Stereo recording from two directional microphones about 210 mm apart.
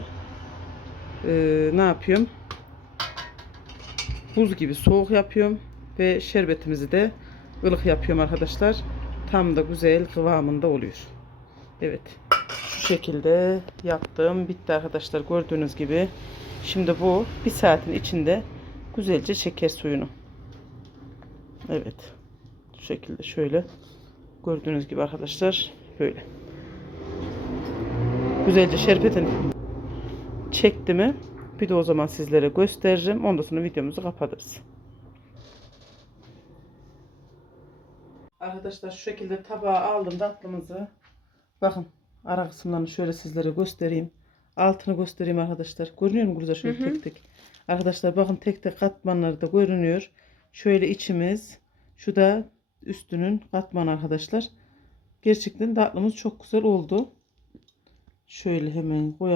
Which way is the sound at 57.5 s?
25° right (ahead or behind).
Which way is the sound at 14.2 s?
Centre (ahead or behind).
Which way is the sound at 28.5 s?
5° right (ahead or behind).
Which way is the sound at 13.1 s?
20° left (ahead or behind).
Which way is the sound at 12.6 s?
40° left (ahead or behind).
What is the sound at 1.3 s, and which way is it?
Speech, 45° left (ahead or behind).